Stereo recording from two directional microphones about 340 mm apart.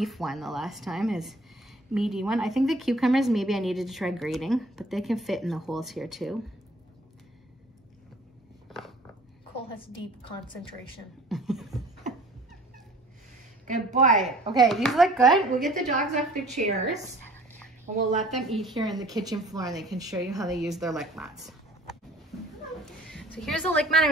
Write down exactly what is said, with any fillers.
beef one the last time, his meaty one. I think the cucumbers, maybe I needed to try grating, but they can fit in the holes here too. Cole has deep concentration. Good boy. Okay, these look good. We'll get the dogs off their chairs and we'll let them eat here in the kitchen floor and they can show you how they use their lick mats. So here's the lick mat.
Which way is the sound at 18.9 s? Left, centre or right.
Centre.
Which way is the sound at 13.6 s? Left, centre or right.
Right.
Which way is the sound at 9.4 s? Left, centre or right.
Centre.